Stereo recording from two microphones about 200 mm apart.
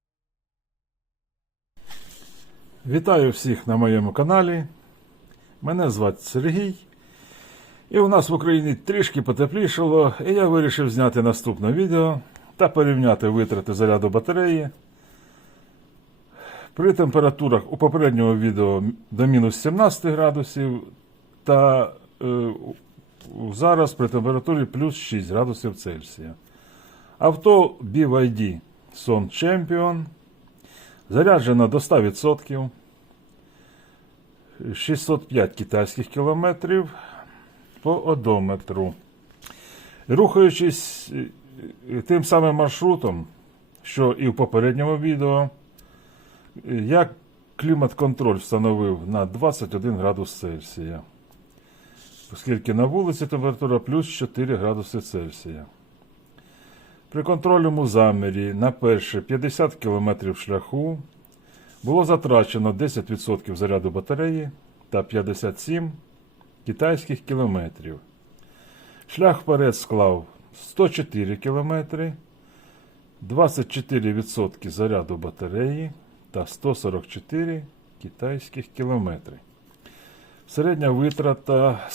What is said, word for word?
Вітаю всіх на моєму каналі. Мене звати Сергій. І у нас в Україні трішки потеплішало, і я вирішив зняти наступне відео та порівняти витрати заряду батареї при температурах у попереднього відео до мінус сімнадцять градусів та е, зараз при температурі плюс шість градусів Цельсія. Авто бі вай ді Sun Champion. Заряджено до ста відсотків, шістсот п'ять китайських кілометрів по одометру. Рухаючись тим самим маршрутом, що і в попередньому відео, я клімат-контроль встановив на двадцять один градус Цельсія, оскільки на вулиці температура плюс чотири градуси Цельсія. При контрольному замірі на перші п'ятдесят кілометрів шляху було затрачено десять відсотків заряду батареї та п'ятдесят сім китайських кілометрів. Шлях вперед склав сто чотири кілометри, двадцять чотири відсотки заряду батареї та сто сорок чотири китайських кілометри. Середня витрата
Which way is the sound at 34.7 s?
30° right (ahead or behind).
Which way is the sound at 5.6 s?
25° right (ahead or behind).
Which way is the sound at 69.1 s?
35° right (ahead or behind).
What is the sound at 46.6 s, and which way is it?
A man's voice, 35° right (ahead or behind).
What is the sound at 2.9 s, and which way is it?
Speech, 25° right (ahead or behind).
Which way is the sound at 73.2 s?
35° right (ahead or behind).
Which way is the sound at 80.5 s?
35° right (ahead or behind).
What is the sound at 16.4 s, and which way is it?
Speech, 30° right (ahead or behind).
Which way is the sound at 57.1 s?
35° right (ahead or behind).